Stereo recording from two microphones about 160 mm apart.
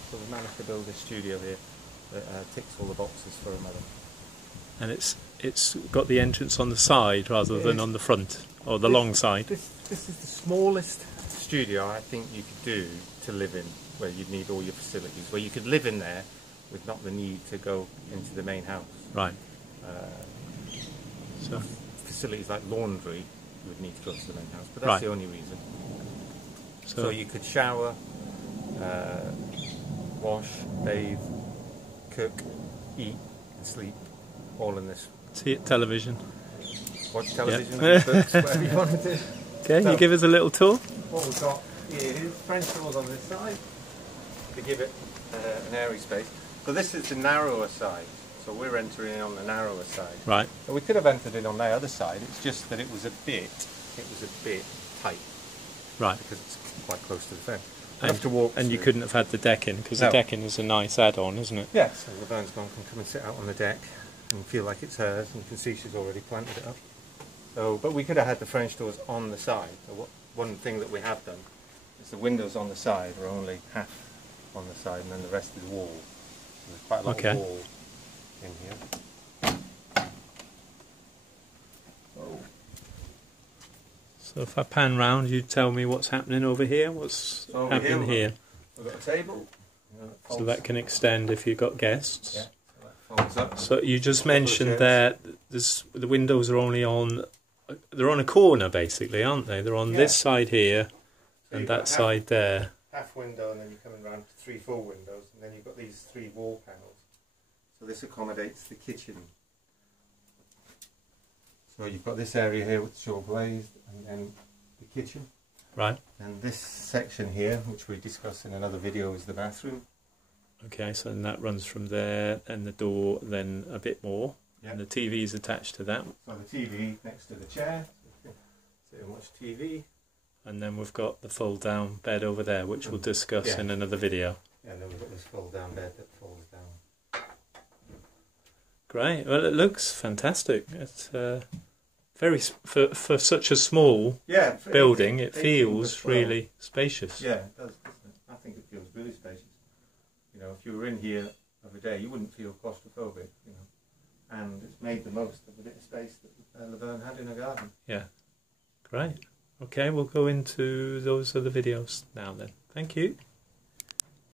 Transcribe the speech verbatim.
So we managed to build a studio here that uh, ticks all the boxes for a melon. And it's it's got the entrance on the side rather it than is. on the front, or the this, long side. This, this is the smallest studio I think you could do to live in, where you'd need all your facilities, where you could live in there with not the need to go into the main house. Right. Uh, so facilities like laundry, you would need to go to the main house, but that's right. the only reason. So, so you could shower, uh, wash, bathe, cook, eat and sleep, all in this. See it, television. Watch television, yep. books, whatever you want to do. Okay, so, you give us a little tour. What we've got here is French doors on this side to give it uh, an airy space. So this is the narrower side, so we're entering on the narrower side. Right. So we could have entered in on the other side, it's just that it was a bit, it was a bit tight. Right. Because it's quite close to the fence. And, have to walk and you couldn't have had the decking, because no. the decking is a nice add-on, isn't it? Yeah, so Laverne's gone can come and sit out on the deck and feel like it's hers, and you can see she's already planted it up. So, but we could have had the French doors on the side. So what, one thing that we have done is the windows on the side are only half on the side, and then the rest is wall. So there's quite a lot okay. of wall in here. Oh. So if I pan round, you tell me what's happening over here. What's so over happening here? here? We've got a table. You know, that so that can extend if you've got guests. Yeah. So, that folds up. So you just mentioned that this, the windows are only on. They're on a corner, basically, aren't they? They're on yeah. this side here, so and that half, side there. Half window, and then you're coming around to three full windows, and then you've got these three wall panels. So this accommodates the kitchen. So you've got this area here with shore glazed, and then the kitchen. Right. And this section here, which we discussed in another video, is the bathroom. Okay, so then that runs from there, and the door, then a bit more. Yep. And the T V is attached to that. So the T V next to the chair, so you can sit and watch T V. And then we've got the fold down bed over there, which we'll discuss yeah. in another video. Yeah, and then we've got this fold down bed that folds down. Great, well it looks fantastic. It's uh, very, for, for such a small yeah, building, it feels really spacious. Yeah, it does, doesn't it? I think it feels really spacious. You know, if you were in here of a day, you wouldn't feel claustrophobic, you know. And it's made the most of the bit of space that uh, Laverne had in her garden. Yeah, great. Okay, we'll go into those other videos now then. Thank you.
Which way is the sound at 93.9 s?
5° left (ahead or behind).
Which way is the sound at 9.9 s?
10° right (ahead or behind).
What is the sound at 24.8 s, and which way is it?
Speech, 10° right (ahead or behind).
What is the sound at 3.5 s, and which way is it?
Speech, 35° right (ahead or behind).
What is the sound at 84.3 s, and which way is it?
Speech, 5° left (ahead or behind).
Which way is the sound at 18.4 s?
10° right (ahead or behind).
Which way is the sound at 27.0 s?
10° right (ahead or behind).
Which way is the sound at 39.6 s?
10° left (ahead or behind).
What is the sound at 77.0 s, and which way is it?
Speech, 10° left (ahead or behind).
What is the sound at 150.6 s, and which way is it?
Speech, 5° left (ahead or behind).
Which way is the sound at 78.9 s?
10° left (ahead or behind).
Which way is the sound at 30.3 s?
10° right (ahead or behind).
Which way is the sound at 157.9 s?
5° left (ahead or behind).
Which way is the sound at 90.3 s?
10° left (ahead or behind).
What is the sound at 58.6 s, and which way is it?
Speech, 10° left (ahead or behind).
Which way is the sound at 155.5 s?
30° right (ahead or behind).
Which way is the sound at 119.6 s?
10° left (ahead or behind).